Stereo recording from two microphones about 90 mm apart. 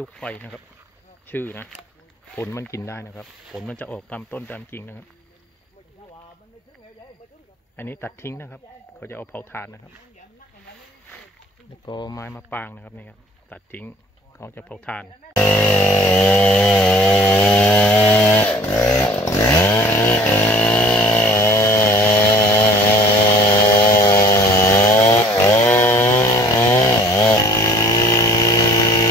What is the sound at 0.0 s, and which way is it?
A man's voice, 15° left (ahead or behind).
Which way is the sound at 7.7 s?
25° left (ahead or behind).